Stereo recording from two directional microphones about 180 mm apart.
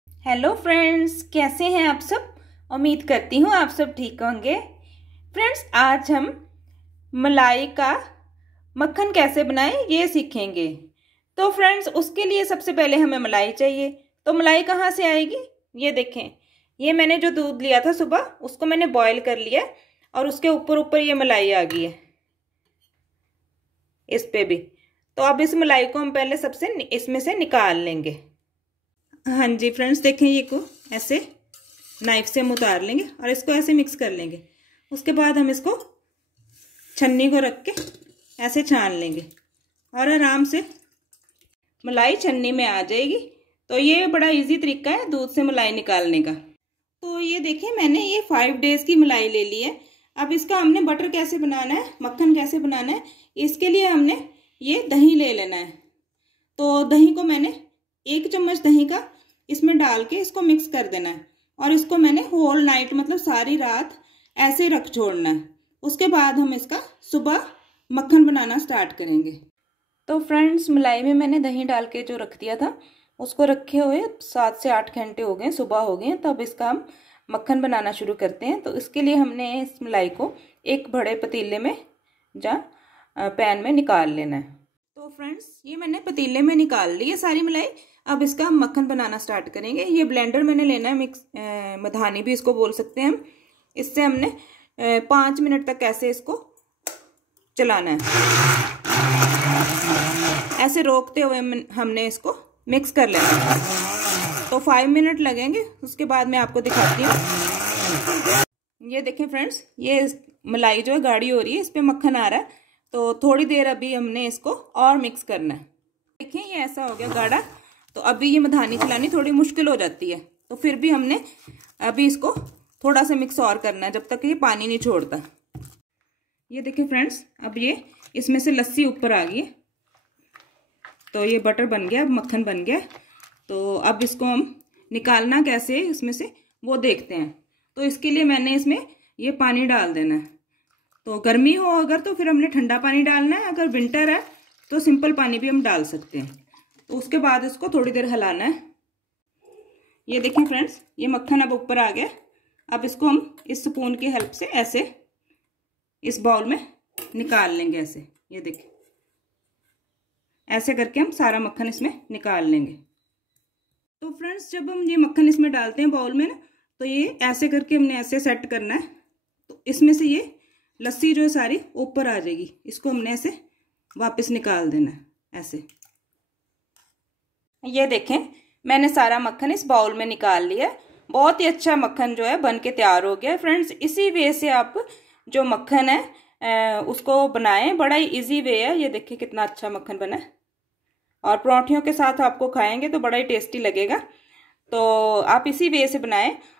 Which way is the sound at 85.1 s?
55° right (ahead or behind).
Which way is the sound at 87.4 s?
55° right (ahead or behind).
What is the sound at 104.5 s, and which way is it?
A woman's voice, 50° right (ahead or behind).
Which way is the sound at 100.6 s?
50° right (ahead or behind).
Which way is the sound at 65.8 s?
30° left (ahead or behind).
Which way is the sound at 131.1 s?
45° left (ahead or behind).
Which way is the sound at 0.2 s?
Centre (ahead or behind).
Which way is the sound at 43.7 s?
35° left (ahead or behind).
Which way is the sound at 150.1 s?
40° left (ahead or behind).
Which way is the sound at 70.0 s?
Centre (ahead or behind).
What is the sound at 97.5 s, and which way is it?
Speech, 50° right (ahead or behind).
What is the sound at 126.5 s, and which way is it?
Speech, 50° left (ahead or behind).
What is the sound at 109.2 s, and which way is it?
A woman's voice, 45° right (ahead or behind).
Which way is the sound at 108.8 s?
45° right (ahead or behind).